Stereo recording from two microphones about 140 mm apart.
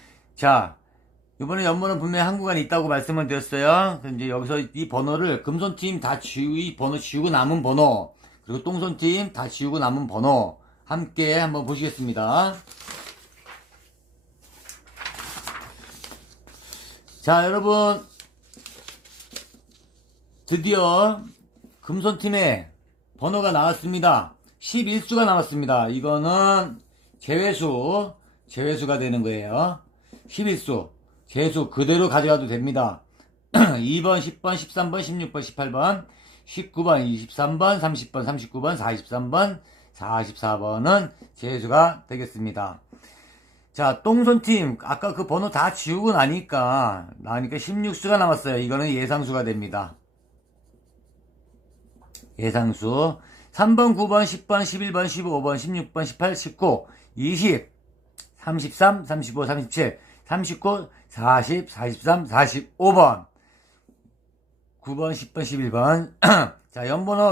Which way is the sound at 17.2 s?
30° left (ahead or behind).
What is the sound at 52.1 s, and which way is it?
Speech, 20° left (ahead or behind).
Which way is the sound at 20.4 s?
35° left (ahead or behind).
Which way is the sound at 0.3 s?
10° left (ahead or behind).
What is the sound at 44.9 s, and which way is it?
Speech, 20° left (ahead or behind).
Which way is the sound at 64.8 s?
20° left (ahead or behind).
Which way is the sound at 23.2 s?
45° left (ahead or behind).